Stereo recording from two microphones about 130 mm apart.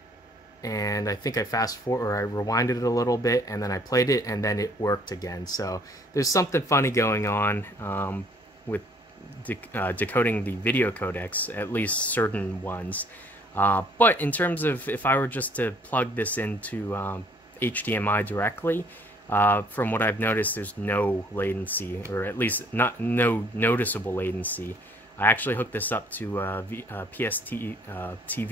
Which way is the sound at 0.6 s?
25° left (ahead or behind).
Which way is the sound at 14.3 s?
15° left (ahead or behind).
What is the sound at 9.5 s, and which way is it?
Speech, 15° left (ahead or behind).